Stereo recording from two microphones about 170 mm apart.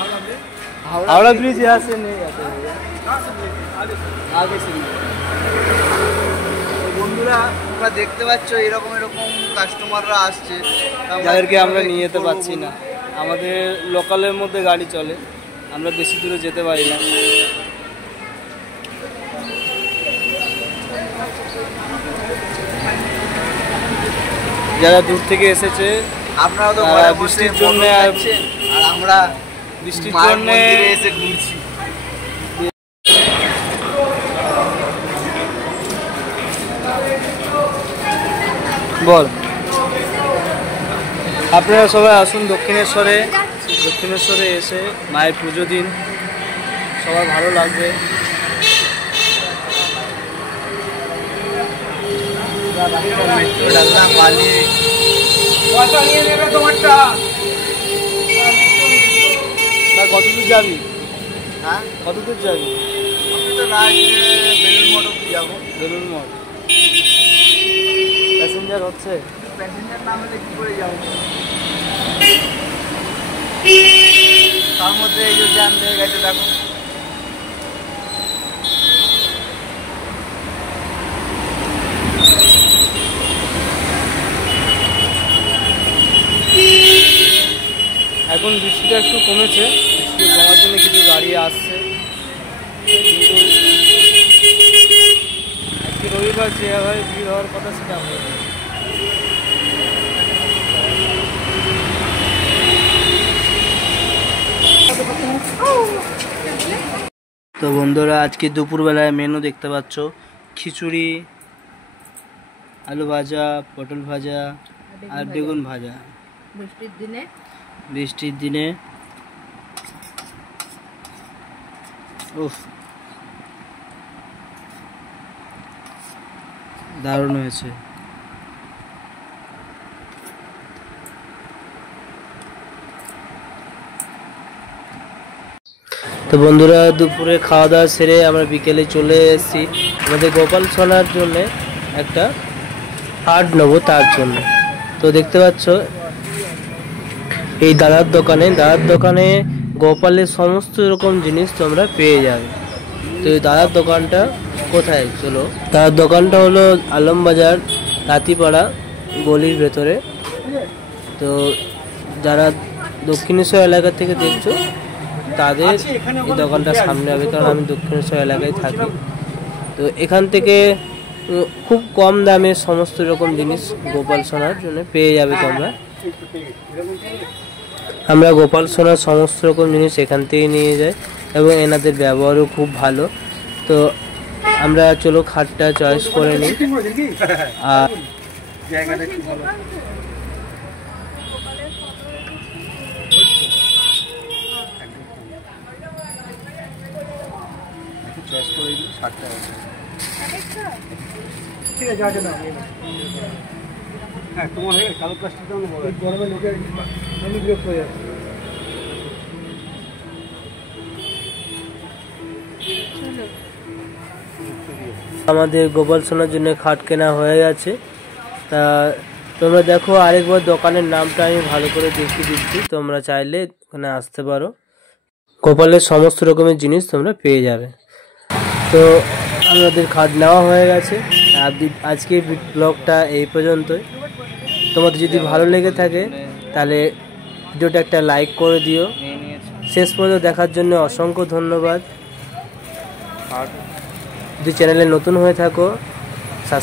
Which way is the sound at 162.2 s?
30° left (ahead or behind).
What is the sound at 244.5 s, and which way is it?
Speech, 20° left (ahead or behind).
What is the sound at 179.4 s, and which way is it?
Speech, 35° left (ahead or behind).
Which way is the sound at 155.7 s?
35° left (ahead or behind).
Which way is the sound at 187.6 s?
25° left (ahead or behind).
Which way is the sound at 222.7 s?
15° left (ahead or behind).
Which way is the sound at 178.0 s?
40° left (ahead or behind).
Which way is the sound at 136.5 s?
25° left (ahead or behind).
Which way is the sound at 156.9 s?
30° left (ahead or behind).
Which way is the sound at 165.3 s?
25° left (ahead or behind).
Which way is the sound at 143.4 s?
35° left (ahead or behind).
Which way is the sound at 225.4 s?
35° left (ahead or behind).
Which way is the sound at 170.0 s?
30° left (ahead or behind).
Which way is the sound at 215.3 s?
15° left (ahead or behind).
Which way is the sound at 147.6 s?
35° left (ahead or behind).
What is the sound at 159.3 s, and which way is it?
A man's voice, 20° left (ahead or behind).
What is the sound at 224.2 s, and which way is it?
Speech, 15° left (ahead or behind).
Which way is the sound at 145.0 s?
25° left (ahead or behind).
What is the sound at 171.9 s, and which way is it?
A man's voice, 25° left (ahead or behind).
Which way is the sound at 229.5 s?
20° left (ahead or behind).